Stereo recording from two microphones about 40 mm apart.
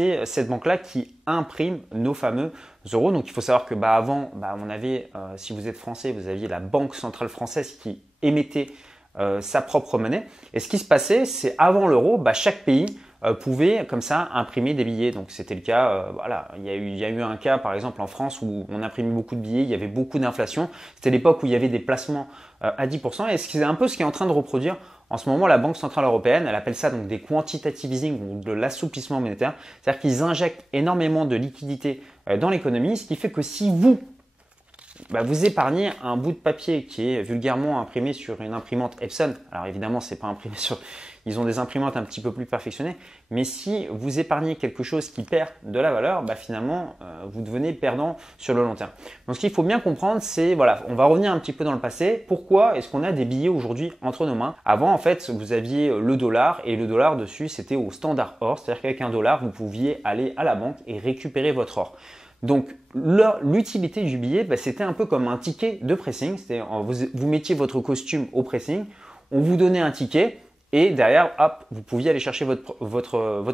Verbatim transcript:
C'est cette banque-là qui imprime nos fameux euros. Donc, il faut savoir que bah, avant, bah, on avait, euh, si vous êtes français, vous aviez la Banque centrale française qui émettait euh, sa propre monnaie. Et ce qui se passait, c'est avant l'euro, bah, chaque pays euh, pouvait comme ça imprimer des billets. Donc, c'était le cas, euh, voilà, il y a eu, il y a eu un cas par exemple en France où on imprimait beaucoup de billets, il y avait beaucoup d'inflation. C'était l'époque où il y avait des placements euh, à dix pour cent et c'est un peu ce qui est en train de reproduire en ce moment la Banque centrale européenne. Elle appelle ça donc des quantitative easing ou de l'assouplissement monétaire. C'est-à-dire qu'ils injectent énormément de liquidités euh, dans l'économie, ce qui fait que si vous Bah, vous épargnez un bout de papier qui est vulgairement imprimé sur une imprimante Epson. Alors évidemment, c'est pas imprimé sur, ils ont des imprimantes un petit peu plus perfectionnées, mais si vous épargnez quelque chose qui perd de la valeur, bah, finalement, euh, vous devenez perdant sur le long terme. Donc, ce qu'il faut bien comprendre, c'est, voilà, on va revenir un petit peu dans le passé. Pourquoi est-ce qu'on a des billets aujourd'hui entre nos mains? Avant, en fait, vous aviez le dollar et le dollar dessus, c'était au standard or, c'est-à-dire qu'avec un dollar, vous pouviez aller à la banque et récupérer votre or. Donc, l'utilité du billet, bah, c'était un peu comme un ticket de pressing. Vous, vous mettiez votre costume au pressing, on vous donnait un ticket et derrière, hop, vous pouviez aller chercher votre, votre, votre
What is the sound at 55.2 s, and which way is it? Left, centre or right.
Speech, centre.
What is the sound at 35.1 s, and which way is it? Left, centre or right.
Speech, right.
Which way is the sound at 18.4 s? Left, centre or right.
Centre.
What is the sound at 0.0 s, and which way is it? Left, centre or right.
Speech, centre.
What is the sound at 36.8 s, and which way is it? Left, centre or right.
Speech, centre.